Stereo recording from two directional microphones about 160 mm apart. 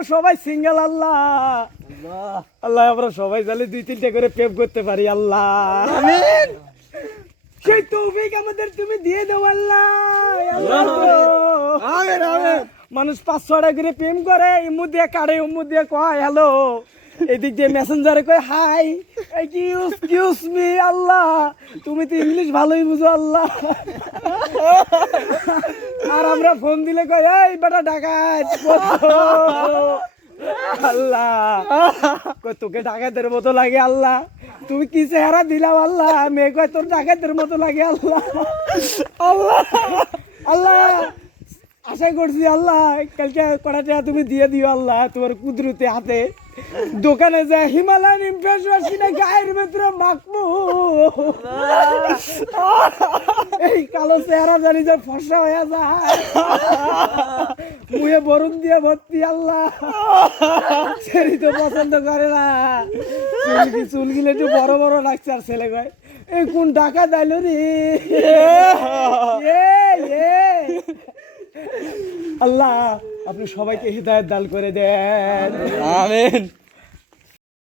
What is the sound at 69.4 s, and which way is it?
A man's voice, 70° left (ahead or behind).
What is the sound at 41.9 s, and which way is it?
Speech, 60° left (ahead or behind).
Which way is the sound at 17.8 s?
30° left (ahead or behind).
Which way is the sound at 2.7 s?
45° left (ahead or behind).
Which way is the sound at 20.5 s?
45° left (ahead or behind).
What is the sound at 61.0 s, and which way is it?
A man's voice, 70° left (ahead or behind).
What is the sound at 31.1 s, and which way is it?
A man's voice, 55° left (ahead or behind).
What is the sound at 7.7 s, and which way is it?
Speech, 55° left (ahead or behind).